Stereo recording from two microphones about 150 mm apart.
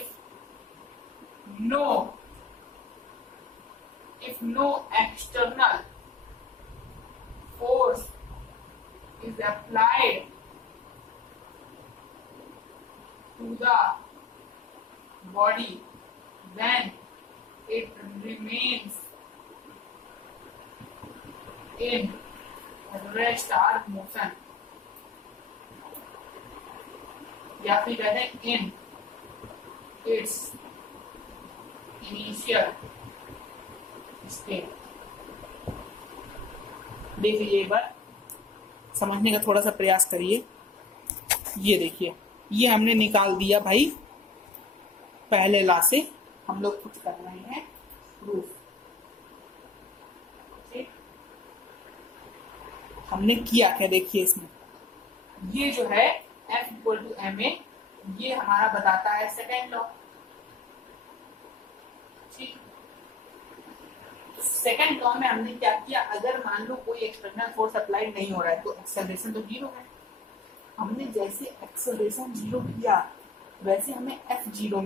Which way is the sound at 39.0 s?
40° right (ahead or behind).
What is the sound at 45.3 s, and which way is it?
A woman's voice, 40° right (ahead or behind).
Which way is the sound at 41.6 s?
35° right (ahead or behind).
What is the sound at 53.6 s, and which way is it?
A woman's voice, 35° right (ahead or behind).